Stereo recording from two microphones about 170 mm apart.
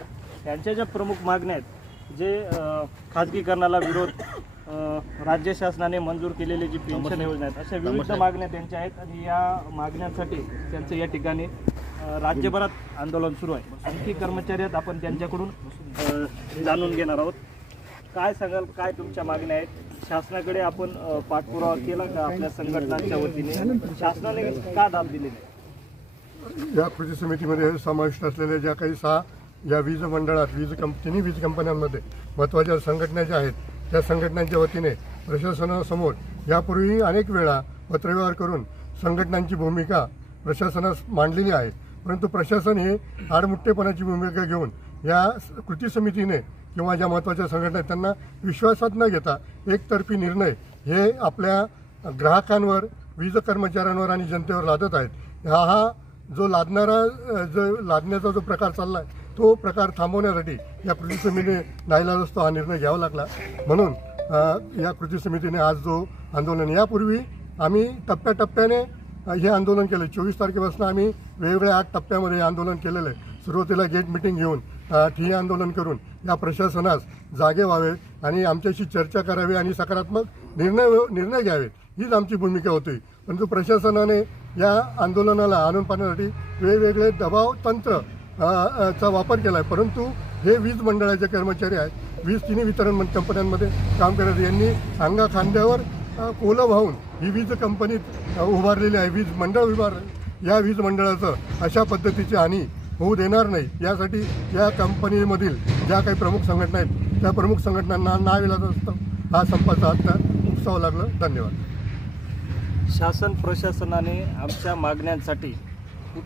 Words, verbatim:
त्यांच्या ज्या प्रमुख मागण्या आहेत, जे खाजगीकरणाला विरोध, राज्य शासनाने मंजूर केलेली जी पेन्शन योजना आहेत, अशा विविध मागण्या त्यांच्या आहेत आणि या मागण्यांसाठी त्यांचं या ठिकाणी राज्यभरात आंदोलन सुरू आहे. आणखी कर्मचारी आहेत, आपण त्यांच्याकडून जाणून घेणार आहोत. काय सांगाल, काय तुमच्या मागण्या आहेत? शासनाकडे आपण पाठपुरावा केला का आपल्या संघटनांच्या वतीने? शासनाने का दाब दिले नाही? या कृती समितीमध्ये समाविष्ट असलेल्या ज्या काही सहा या वीज मंडळात, वीज कंप तिन्ही वीज कंपन्यांमध्ये महत्त्वाच्या संघटना ज्या आहेत, त्या संघटनांच्या वतीने प्रशासनासमोर यापूर्वी अनेक वेळा पत्रव्यवहार करून संघटनांची भूमिका प्रशासनास मांडलेली आहे. परंतु प्रशासन हे आडमुठ्ठेपणाची भूमिका घेऊन या कृती समितीने किंवा ज्या महत्त्वाच्या संघटना आहेत त्यांना विश्वासात न घेता एकतर्फी निर्णय हे आपल्या ग्राहकांवर, वीज कर्मचाऱ्यांवर आणि जनतेवर लादत आहेत. हा हा जो लादणारा जो लादण्याचा जो प्रकार चालला आहे तो प्रकार थांबवण्यासाठी या कृती समितीने नाईलाजास्तव हा निर्णय घ्यावा लागला. म्हणून या कृती समितीने आज जो आंदोलन, यापूर्वी आम्ही टप्प्याटप्प्याने हे आंदोलन केलं. चोवीस तारखेपासून आम्ही वेगवेगळ्या आठ टप्प्यामध्ये हे आंदोलन केलेलं आहे. सुरुवातीला गेट मिटिंग घेऊन ठिय्या आंदोलन करून या प्रशासनास जागे व्हावेत आणि आमच्याशी चर्चा करावी आणि सकारात्मक निर्णय निर्णय घ्यावेत, हीच आमची भूमिका होती. परंतु प्रशासनाने या आंदोलनाला आणून पाहण्यासाठी वेगवेगळे दबाव तंत्र चा वापर केला आहे. परंतु हे वीज मंडळाचे कर्मचारी आहेत, वीज तिन्ही वितरण कंपन्यांमध्ये काम करत, यांनी अंगा खांद्यावर कोलं वाहून ही वीज कंपनीत उभारलेली आहे, वीज मंडळ उभार. या वीज मंडळाचं अशा पद्धतीची हानी होऊ देणार नाही, यासाठी या कंपनीमधील ज्या काही प्रमुख संघटना आहेत त्या प्रमुख संघटनांना नाईलाज असतं हा संपाचा आता उपसावं लागलं. धन्यवाद. शासन प्रशासनाने आमच्या मागण्यांसाठी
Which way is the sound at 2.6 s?
Centre (ahead or behind).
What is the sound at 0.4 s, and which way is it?
Speech, 10° left (ahead or behind).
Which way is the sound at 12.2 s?
15° left (ahead or behind).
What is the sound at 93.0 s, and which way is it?
Speech, 15° left (ahead or behind).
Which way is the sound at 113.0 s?
20° left (ahead or behind).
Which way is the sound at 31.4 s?
15° left (ahead or behind).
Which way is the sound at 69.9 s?
15° left (ahead or behind).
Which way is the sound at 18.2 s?
10° left (ahead or behind).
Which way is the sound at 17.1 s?
20° left (ahead or behind).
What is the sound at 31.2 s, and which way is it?
Speech, 30° left (ahead or behind).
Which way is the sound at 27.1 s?
15° left (ahead or behind).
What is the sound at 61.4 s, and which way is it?
Speech, 15° left (ahead or behind).